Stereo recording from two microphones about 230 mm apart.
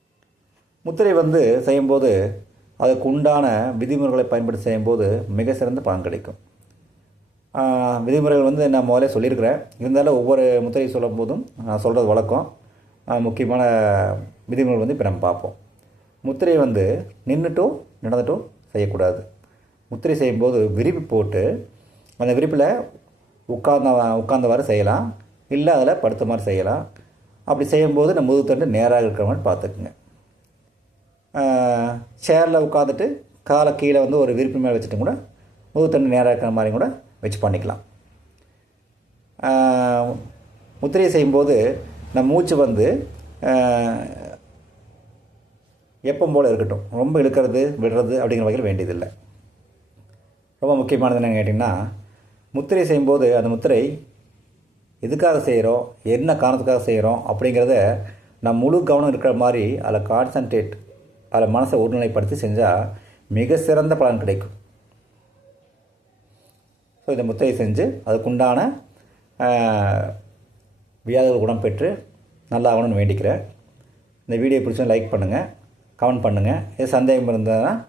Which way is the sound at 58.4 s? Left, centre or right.
Centre.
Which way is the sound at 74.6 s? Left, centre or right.
Centre.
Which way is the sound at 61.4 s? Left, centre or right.
Centre.